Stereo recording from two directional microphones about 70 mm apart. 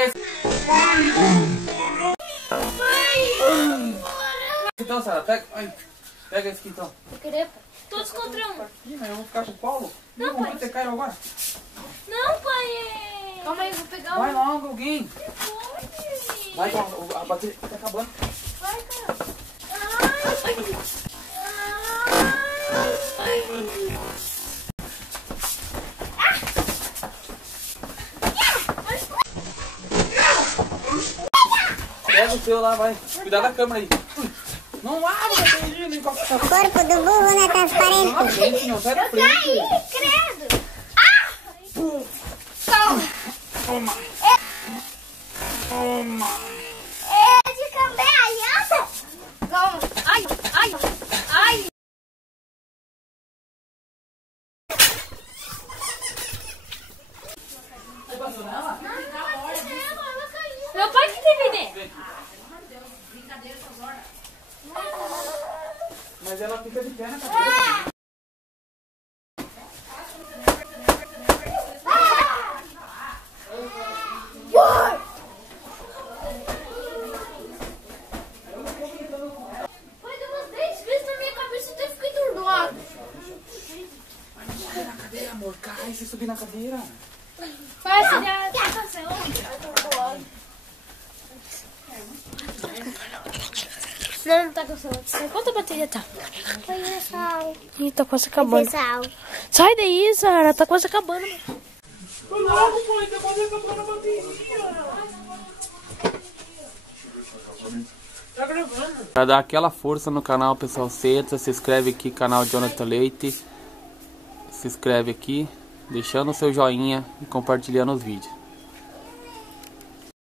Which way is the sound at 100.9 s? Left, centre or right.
Centre.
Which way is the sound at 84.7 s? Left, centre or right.
Centre.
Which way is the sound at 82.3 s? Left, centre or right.
Centre.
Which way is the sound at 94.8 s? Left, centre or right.
Centre.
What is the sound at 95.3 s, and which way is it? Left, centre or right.
A woman's voice, centre.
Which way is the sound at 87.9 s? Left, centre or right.
Left.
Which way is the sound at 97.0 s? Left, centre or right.
Centre.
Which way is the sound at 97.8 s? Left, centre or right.
Right.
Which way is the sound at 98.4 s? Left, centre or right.
Centre.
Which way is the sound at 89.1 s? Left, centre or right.
Left.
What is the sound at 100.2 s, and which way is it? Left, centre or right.
Speech, right.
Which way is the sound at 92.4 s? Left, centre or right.
Centre.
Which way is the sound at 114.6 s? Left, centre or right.
Centre.